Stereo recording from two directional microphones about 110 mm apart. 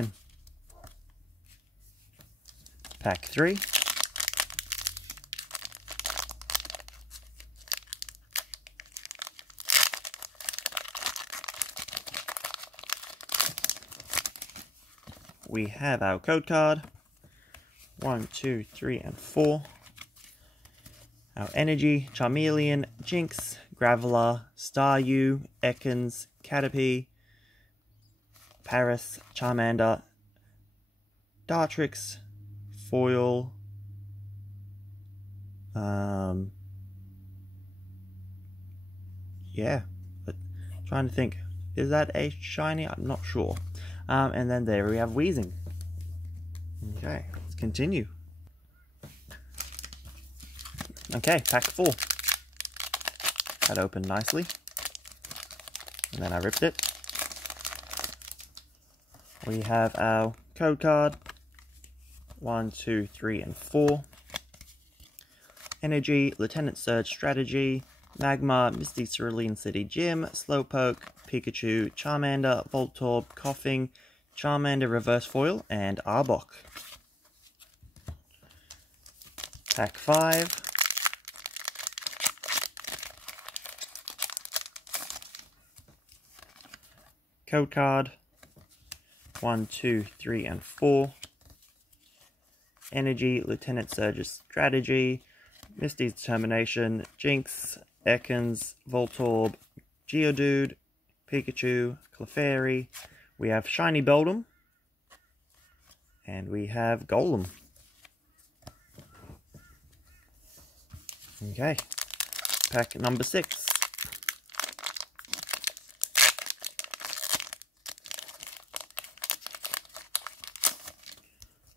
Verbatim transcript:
Pack three. We have our code card. One, two, three, and four. Our energy, Charmeleon, Jinx, Graveler, Staryu, Ekans, Caterpie, Paris, Charmander, Dartrix, Foil, um, yeah, but I'm trying to think, is that a shiny? I'm not sure. Um, and then there we have Weezing. Okay, let's continue. Okay, pack four. That opened nicely. And then I ripped it. We have our code card. One, two, three, and four. Energy, Lieutenant Surge Strategy, Magma, Misty Cerulean City Gym, Slowpoke, Pikachu, Charmander, Voltorb, Koffing, Charmander Reverse Foil, and Arbok. Pack five. Code card. One, two, three, and four. Energy, Lieutenant Surge's Strategy, Misty's Determination, Jinx, Ekans, Voltorb, Geodude, Pikachu, Clefairy. We have Shiny Beldum. And we have Golem. Okay. Pack number six.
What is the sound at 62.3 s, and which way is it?
Speech, 10° left (ahead or behind).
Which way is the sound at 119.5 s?
25° left (ahead or behind).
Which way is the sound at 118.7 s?
15° left (ahead or behind).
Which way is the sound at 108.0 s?
5° right (ahead or behind).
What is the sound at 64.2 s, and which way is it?
Scissors, centre (ahead or behind).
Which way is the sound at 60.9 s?
10° left (ahead or behind).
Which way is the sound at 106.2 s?
15° left (ahead or behind).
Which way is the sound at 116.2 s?
Centre (ahead or behind).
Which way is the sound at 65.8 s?
10° left (ahead or behind).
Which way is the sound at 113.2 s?
10° left (ahead or behind).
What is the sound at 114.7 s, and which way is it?
Crumpling, 10° right (ahead or behind).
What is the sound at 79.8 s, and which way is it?
Speech, 15° left (ahead or behind).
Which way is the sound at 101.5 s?
10° left (ahead or behind).